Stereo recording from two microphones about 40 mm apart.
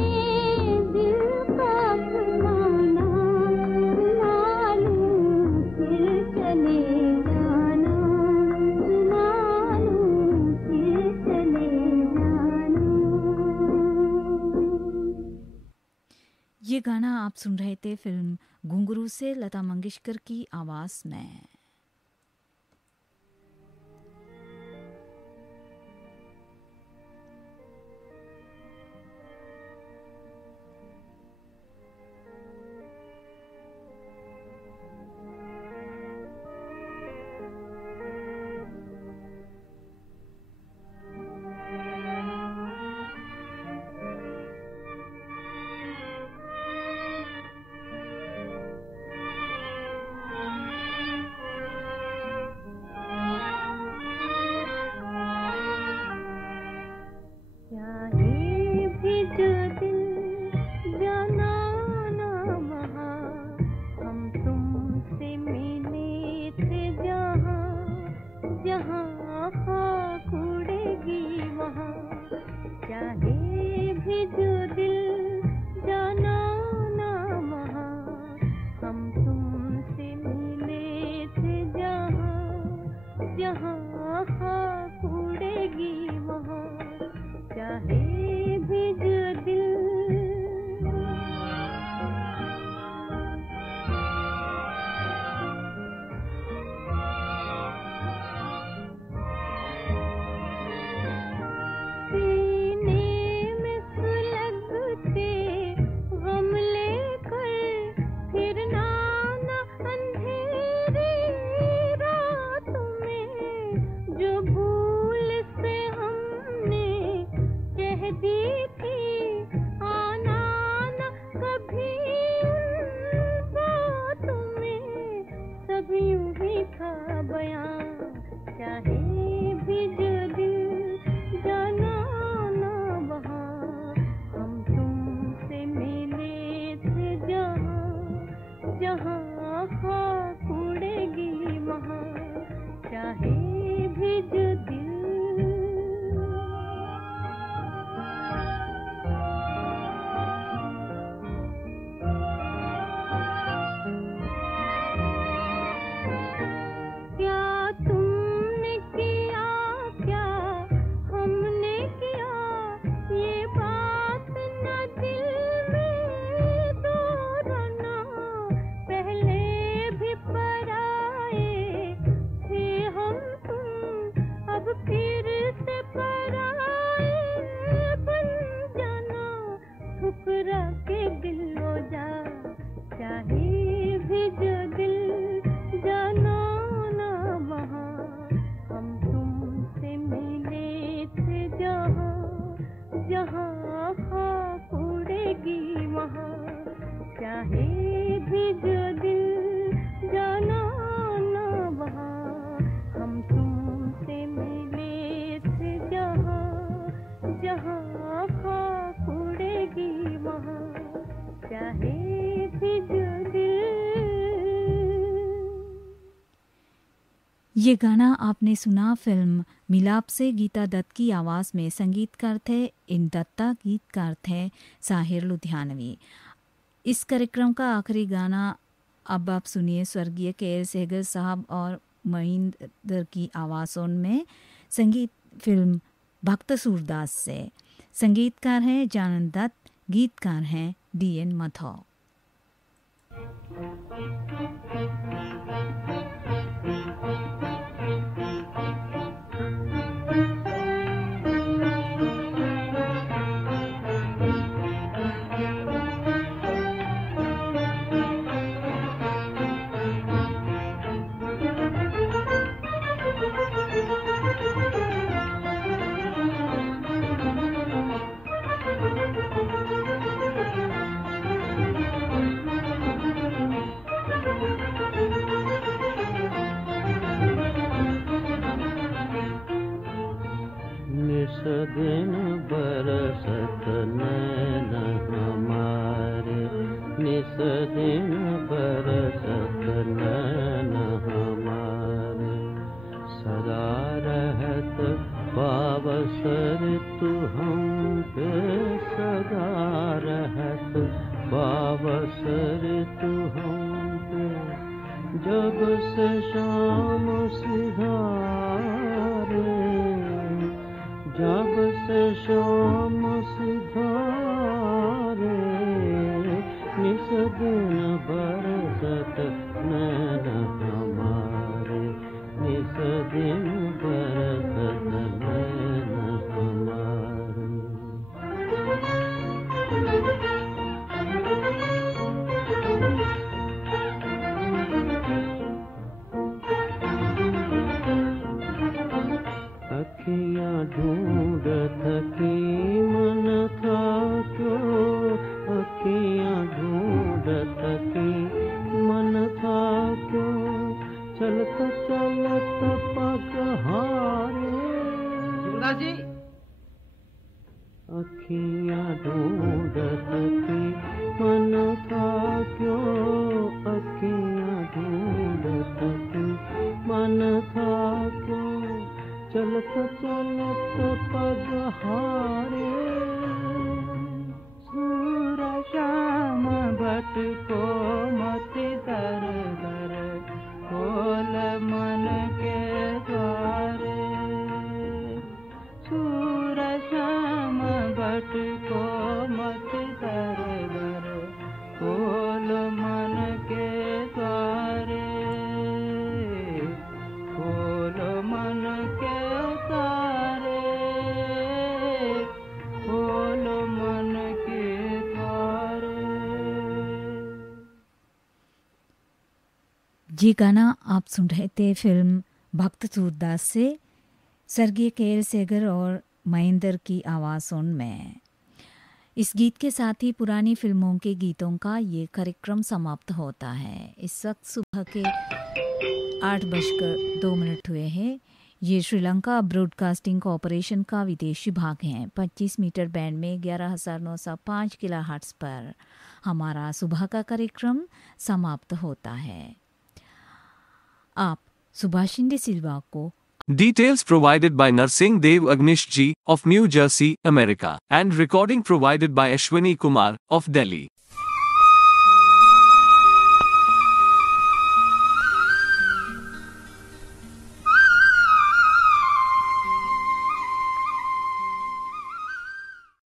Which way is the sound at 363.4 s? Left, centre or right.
Centre.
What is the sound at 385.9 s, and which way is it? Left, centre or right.
Music, centre.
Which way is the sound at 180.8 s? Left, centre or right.
Right.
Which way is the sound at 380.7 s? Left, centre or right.
Centre.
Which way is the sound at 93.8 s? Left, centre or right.
Centre.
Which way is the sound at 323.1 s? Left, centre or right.
Centre.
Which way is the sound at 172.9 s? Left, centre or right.
Centre.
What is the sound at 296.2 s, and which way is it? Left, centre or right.
Music, centre.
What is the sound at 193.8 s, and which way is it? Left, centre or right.
Music, centre.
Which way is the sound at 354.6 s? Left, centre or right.
Centre.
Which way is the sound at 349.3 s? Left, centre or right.
Centre.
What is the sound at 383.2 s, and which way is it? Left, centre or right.
Music, left.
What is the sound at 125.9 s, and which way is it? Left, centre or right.
Music, right.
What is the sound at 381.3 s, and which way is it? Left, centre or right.
Music, left.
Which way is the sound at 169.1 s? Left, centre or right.
Right.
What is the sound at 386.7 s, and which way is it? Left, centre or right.
Music, centre.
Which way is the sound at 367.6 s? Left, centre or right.
Left.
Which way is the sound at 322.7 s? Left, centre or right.
Left.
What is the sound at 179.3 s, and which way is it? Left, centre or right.
Music, centre.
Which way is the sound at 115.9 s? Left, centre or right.
Centre.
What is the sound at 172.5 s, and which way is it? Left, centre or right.
Music, right.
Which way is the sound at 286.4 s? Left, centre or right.
Left.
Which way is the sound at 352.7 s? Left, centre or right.
Centre.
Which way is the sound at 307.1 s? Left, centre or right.
Centre.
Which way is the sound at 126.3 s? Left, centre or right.
Centre.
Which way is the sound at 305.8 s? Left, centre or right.
Left.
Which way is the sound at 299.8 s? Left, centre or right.
Centre.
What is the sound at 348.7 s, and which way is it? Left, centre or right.
Music, left.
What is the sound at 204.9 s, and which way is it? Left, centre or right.
Music, centre.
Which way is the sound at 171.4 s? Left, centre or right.
Right.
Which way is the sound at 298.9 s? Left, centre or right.
Left.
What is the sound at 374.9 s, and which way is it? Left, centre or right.
Music, centre.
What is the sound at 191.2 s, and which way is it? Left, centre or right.
Music, centre.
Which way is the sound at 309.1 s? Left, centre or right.
Centre.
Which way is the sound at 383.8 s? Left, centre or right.
Centre.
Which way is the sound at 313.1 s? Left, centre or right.
Centre.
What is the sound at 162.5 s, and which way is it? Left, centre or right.
Music, centre.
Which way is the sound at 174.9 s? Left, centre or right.
Right.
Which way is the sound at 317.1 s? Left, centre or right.
Left.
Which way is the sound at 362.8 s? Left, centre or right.
Left.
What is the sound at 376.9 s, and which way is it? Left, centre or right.
Music, left.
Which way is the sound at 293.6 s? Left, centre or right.
Centre.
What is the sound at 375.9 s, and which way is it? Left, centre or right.
Music, left.